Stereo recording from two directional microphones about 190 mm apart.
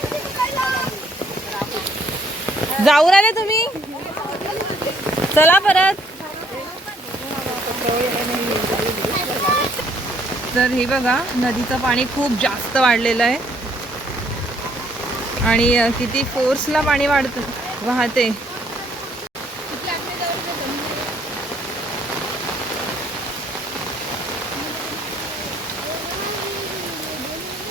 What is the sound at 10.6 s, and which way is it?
Speech, 5° left (ahead or behind).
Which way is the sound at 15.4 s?
5° left (ahead or behind).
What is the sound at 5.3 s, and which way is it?
Speech, 10° left (ahead or behind).